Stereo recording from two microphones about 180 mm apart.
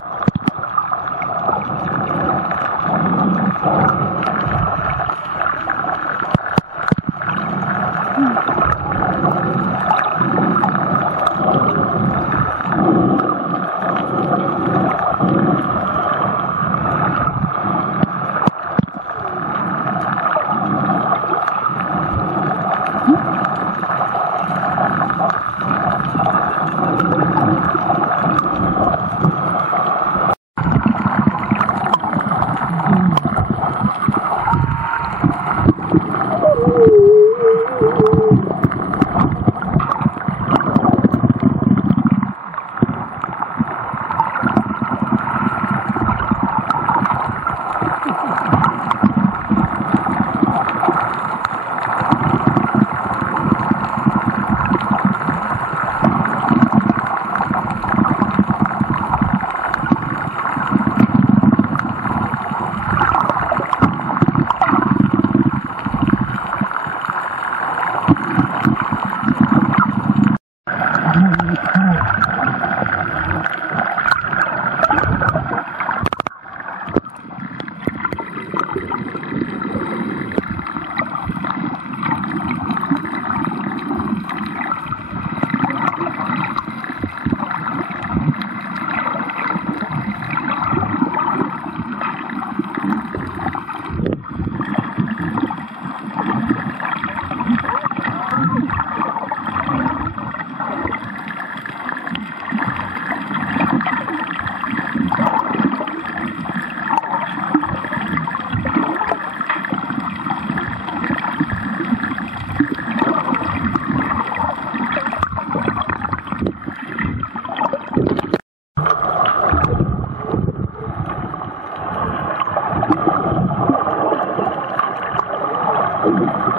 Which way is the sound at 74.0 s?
45° right (ahead or behind).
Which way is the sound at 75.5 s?
5° left (ahead or behind).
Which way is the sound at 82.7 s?
90° left.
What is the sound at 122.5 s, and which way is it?
Rowboat, 5° left (ahead or behind).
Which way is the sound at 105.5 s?
Centre (ahead or behind).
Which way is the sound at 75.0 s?
20° left (ahead or behind).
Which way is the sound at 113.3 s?
Centre (ahead or behind).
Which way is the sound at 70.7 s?
25° left (ahead or behind).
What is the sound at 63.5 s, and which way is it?
Rowboat, 20° left (ahead or behind).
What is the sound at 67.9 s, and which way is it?
Boat, 20° left (ahead or behind).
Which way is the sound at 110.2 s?
Centre (ahead or behind).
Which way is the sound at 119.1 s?
45° right (ahead or behind).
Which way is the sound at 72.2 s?
25° left (ahead or behind).